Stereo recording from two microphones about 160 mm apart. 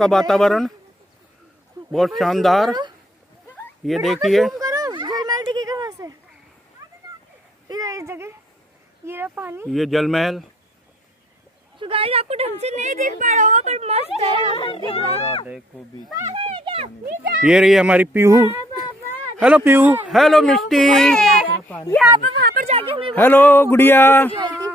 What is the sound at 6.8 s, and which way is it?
Splash, 20° right (ahead or behind).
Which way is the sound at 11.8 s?
35° right (ahead or behind).